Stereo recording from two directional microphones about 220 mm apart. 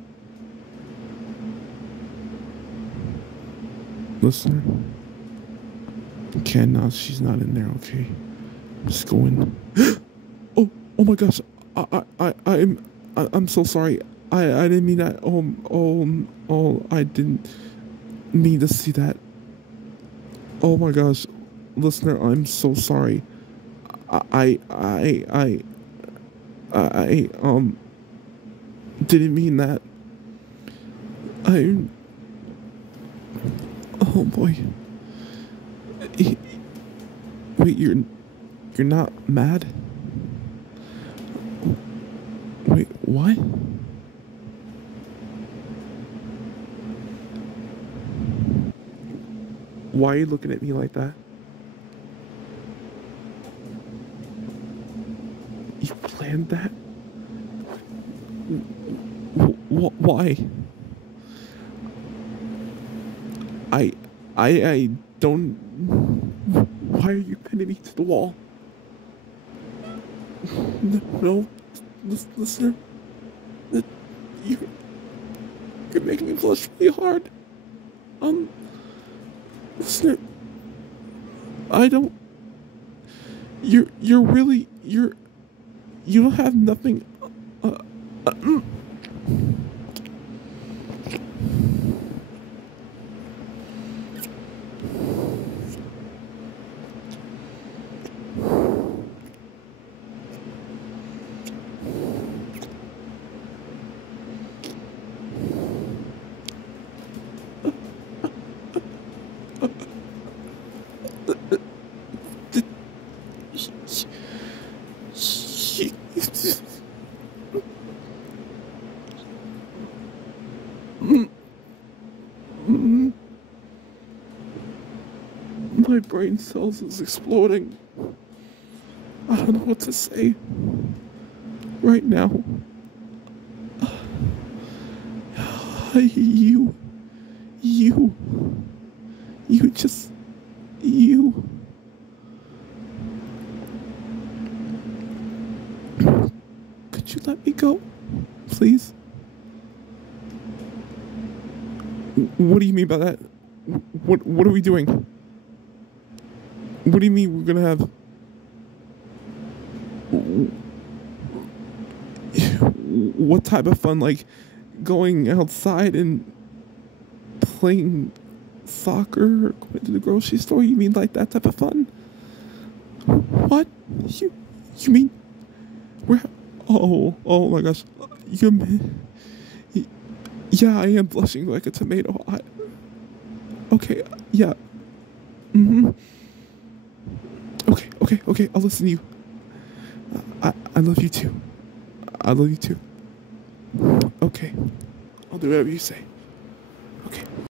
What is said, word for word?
Listen. Okay, no, she's not in there. Okay, I'm just going. oh, oh my gosh! I, I, I, I'm, I, I'm so sorry. I, I didn't mean that. Oh, oh, oh! I didn't mean to see that. Oh my gosh, listener, I'm so sorry. I, I, I, I, I um, didn't mean that. I. Oh boy. Wait, you're you're not mad? Wait, what? Why are you looking at me like that? You planned that? W- why? I, I, I don't... Why are you pinning me to the wall? No, listener. You, you're making me blush really hard. Um, listener. I don't... You're, you're really, you're... You don't have nothing... Uh, uh, mm. My brain cells is exploding. I don't know what to say right now. You, you, you just, you. Could you let me go, please? What do you mean by that? What, what are we doing? What do you mean we're gonna have... What type of fun? Like, going outside and playing soccer or going to the grocery store? You mean like that type of fun? What? You, you mean... We're... Oh, oh my gosh. You... Yeah, I am blushing like a tomato. I, okay, yeah. Mm-hmm. Okay, okay, okay, I'll listen to you. I, I love you too. I love you too. Okay. I'll do whatever you say. Okay.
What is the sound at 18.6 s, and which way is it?
Speech, 55° right (ahead or behind).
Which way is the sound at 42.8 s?
60° right (ahead or behind).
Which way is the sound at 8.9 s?
50° right (ahead or behind).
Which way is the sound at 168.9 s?
55° right (ahead or behind).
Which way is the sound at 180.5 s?
50° right (ahead or behind).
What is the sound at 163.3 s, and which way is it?
Speech, 55° right (ahead or behind).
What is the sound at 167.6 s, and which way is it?
Speech, 55° right (ahead or behind).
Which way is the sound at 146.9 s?
50° right (ahead or behind).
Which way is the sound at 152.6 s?
55° right (ahead or behind).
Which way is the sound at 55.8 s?
55° right (ahead or behind).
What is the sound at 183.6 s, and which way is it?
Speech, 55° right (ahead or behind).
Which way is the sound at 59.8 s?
55° right (ahead or behind).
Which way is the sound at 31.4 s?
60° right (ahead or behind).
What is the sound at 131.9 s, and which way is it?
Speech, 55° right (ahead or behind).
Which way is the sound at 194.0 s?
55° right (ahead or behind).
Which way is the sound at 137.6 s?
55° right (ahead or behind).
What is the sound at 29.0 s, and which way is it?
Speech, 50° right (ahead or behind).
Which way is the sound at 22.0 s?
55° right (ahead or behind).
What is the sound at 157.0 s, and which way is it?
Speech, 55° right (ahead or behind).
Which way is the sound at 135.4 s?
55° right (ahead or behind).